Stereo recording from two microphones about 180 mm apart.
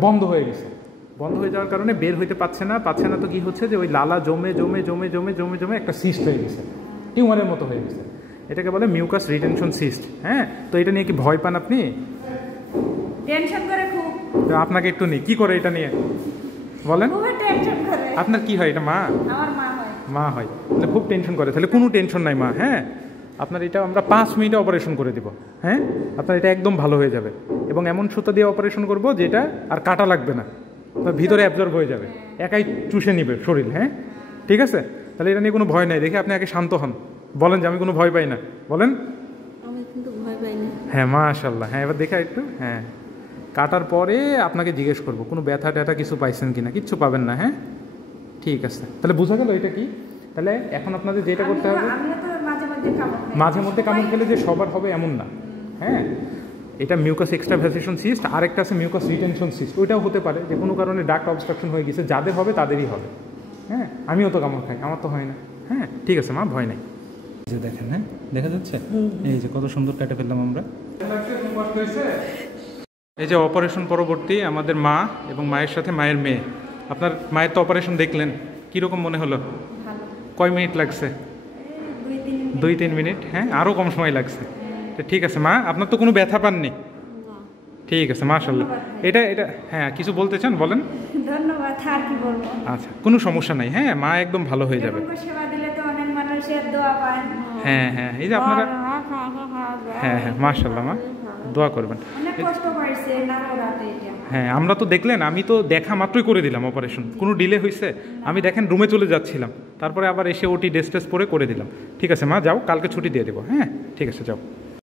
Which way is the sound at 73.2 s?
Centre (ahead or behind).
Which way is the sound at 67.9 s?
40° right (ahead or behind).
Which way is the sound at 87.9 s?
5° right (ahead or behind).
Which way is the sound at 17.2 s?
15° right (ahead or behind).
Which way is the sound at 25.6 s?
10° left (ahead or behind).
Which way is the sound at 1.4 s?
15° left (ahead or behind).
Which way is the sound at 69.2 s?
50° right (ahead or behind).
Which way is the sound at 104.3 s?
10° right (ahead or behind).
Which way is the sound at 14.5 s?
10° left (ahead or behind).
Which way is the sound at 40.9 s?
5° left (ahead or behind).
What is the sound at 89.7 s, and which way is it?
Speech, 5° right (ahead or behind).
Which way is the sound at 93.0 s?
10° right (ahead or behind).